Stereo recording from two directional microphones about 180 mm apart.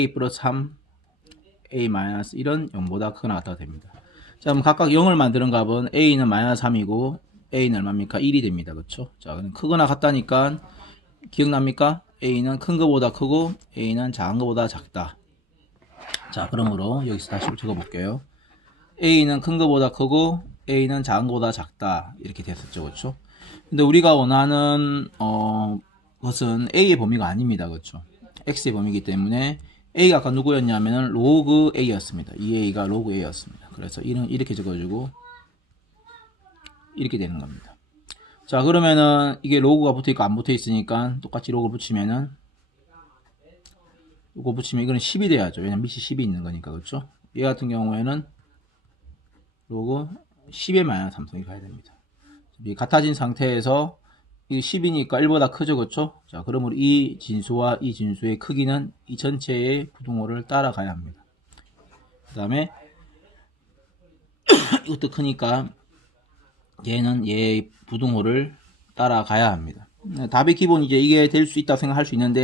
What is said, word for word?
a 플러스 삼, a 마이너스 일은 영보다 크거나 같다가 됩니다. 자, 그럼 각각 영을 만드는 값은 a는 마이너스 삼이고 a는 얼마입니까? 일이 됩니다. 그렇죠? 자, 그럼 크거나 같다니까 기억납니까? a는 큰 거보다 크고 a는 작은 거보다 작다. 자, 그러므로 여기서 다시 적어 볼게요. a는 큰 거보다 크고 a는 작은 거보다 작다. 이렇게 됐었죠. 그렇죠? 근데 우리가 원하는 어 것은 a의 범위가 아닙니다. 그렇죠? x의 범위이기 때문에 a가 아까 누구였냐면은 로그 a였습니다. 이 에이가 로그 a였습니다. 그래서 이는 이렇게 적어주고 이렇게 되는 겁니다. 자, 그러면은 이게 로그가 붙어있고 안 붙어있으니까 똑같이 로그 붙이면은 이거 붙이면 이거는 십이 돼야죠. 왜냐면 밑이 십이 있는 거니까. 그렇죠? 얘 같은 경우에는 로그 십의 마이너스 삼성이 가야 됩니다. 같아진 상태에서 이 십이니까 일보다 크죠. 그렇죠? 자, 그러므로 이 진수와 이 진수의 크기는 이 전체의 부등호를 따라가야 합니다. 그 다음에 이것도 크니까 얘는 얘의 부등호를 따라가야 합니다. 답의 기본 이제 이게 될 수 있다고 생각할 수 있는데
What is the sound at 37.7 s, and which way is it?
Speech, 25° left (ahead or behind).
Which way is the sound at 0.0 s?
30° left (ahead or behind).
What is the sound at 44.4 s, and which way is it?
Speech, 30° left (ahead or behind).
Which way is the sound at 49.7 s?
30° left (ahead or behind).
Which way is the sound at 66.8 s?
35° left (ahead or behind).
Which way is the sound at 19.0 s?
30° left (ahead or behind).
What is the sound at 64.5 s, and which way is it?
Speech, 35° left (ahead or behind).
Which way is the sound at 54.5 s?
25° left (ahead or behind).